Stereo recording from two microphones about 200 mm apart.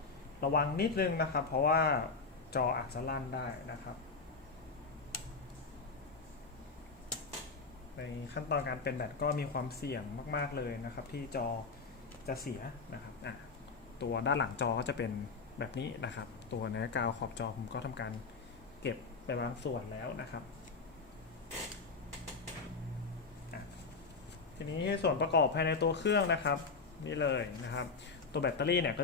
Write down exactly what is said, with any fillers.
ระวังนิดนึงนะครับเพราะว่าจออาจจะลั่นได้นะครับในขั้นตอนการเป็นแบตก็มีความเสี่ยงมากๆเลยนะครับที่จอจะเสียนะครับอ่ะตัวด้านหลังจอก็จะเป็นแบบนี้นะครับตัวเนื้อกาวขอบจอผมก็ทำการเก็บไปบางส่วนแล้วนะครับทีนี้ส่วนประกอบภายในตัวเครื่องนะครับนี่เลยนะครับตัวแบตเตอรี่เนี่ย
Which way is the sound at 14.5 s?
60° left (ahead or behind).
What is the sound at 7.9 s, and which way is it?
Speech, 55° left (ahead or behind).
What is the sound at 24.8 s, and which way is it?
Speech, 55° left (ahead or behind).